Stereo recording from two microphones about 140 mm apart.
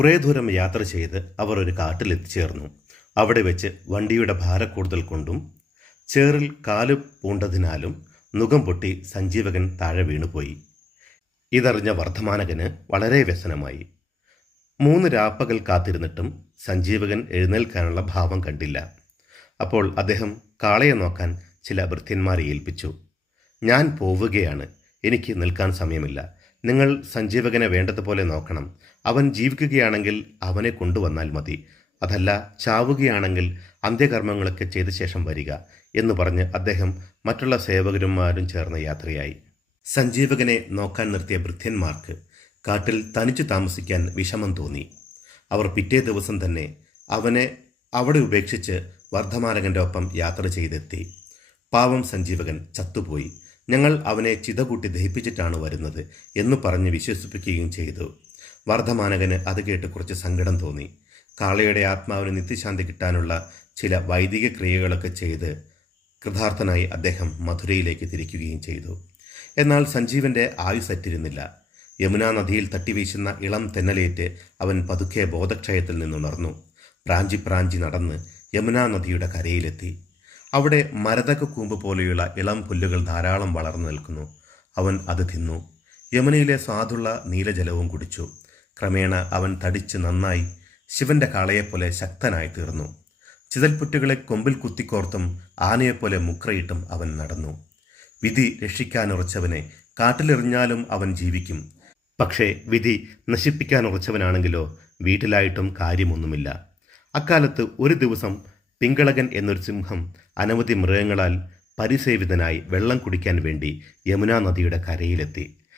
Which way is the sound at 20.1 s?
5° left (ahead or behind).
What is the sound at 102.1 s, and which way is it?
A man's voice, 5° left (ahead or behind).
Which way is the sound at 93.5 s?
15° left (ahead or behind).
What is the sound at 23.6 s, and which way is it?
A man's voice, centre (ahead or behind).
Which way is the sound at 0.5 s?
10° left (ahead or behind).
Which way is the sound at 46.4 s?
20° left (ahead or behind).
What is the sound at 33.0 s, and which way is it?
Speech, 25° left (ahead or behind).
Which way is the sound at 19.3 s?
Centre (ahead or behind).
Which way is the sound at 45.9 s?
20° left (ahead or behind).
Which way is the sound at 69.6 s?
20° left (ahead or behind).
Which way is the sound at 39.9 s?
25° left (ahead or behind).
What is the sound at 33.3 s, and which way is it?
A man's voice, 5° left (ahead or behind).